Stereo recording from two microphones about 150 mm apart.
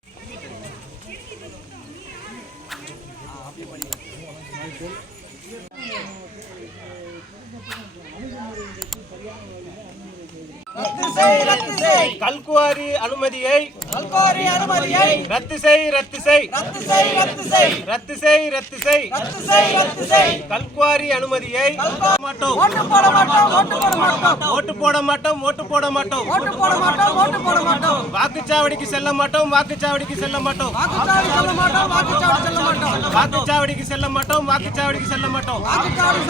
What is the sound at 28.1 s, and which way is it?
Speech, centre (ahead or behind).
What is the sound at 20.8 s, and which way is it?
Speech, centre (ahead or behind).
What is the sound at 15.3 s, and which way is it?
Speech, centre (ahead or behind).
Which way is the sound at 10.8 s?
15° left (ahead or behind).